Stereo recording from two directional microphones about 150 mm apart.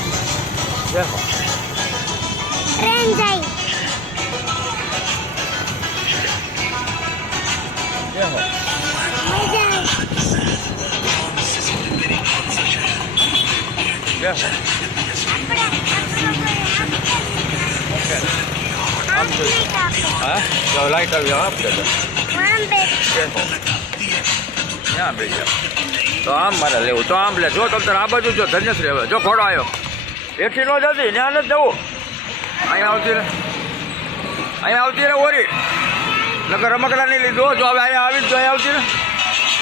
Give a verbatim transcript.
Train जाई Hah? Jauh lagi kau yang apa dah? Ambil. Ya ambil ya. तो आम मारे ले तो आम ले जो तब आ बाजू जो धन्यश्री હવે જો ઘોડો આવ્યો એથી નો જતી ત્યાં નથી જવું અહીંયા આવતી રે અહીંયા આવતી રે ઓરી નકર રમકડા નહીં લીધો જો હવે અહીંયા આવી જ જો અહીંયા આવતી રે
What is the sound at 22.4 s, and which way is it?
Speech, 15° right (ahead or behind).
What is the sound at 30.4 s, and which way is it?
A man's voice, 15° left (ahead or behind).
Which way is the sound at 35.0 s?
20° right (ahead or behind).